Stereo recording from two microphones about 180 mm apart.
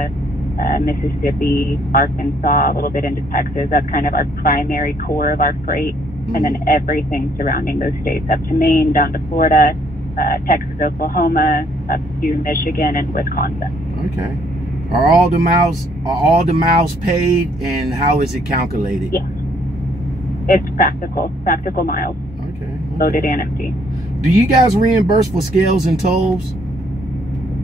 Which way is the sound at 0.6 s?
50° left (ahead or behind).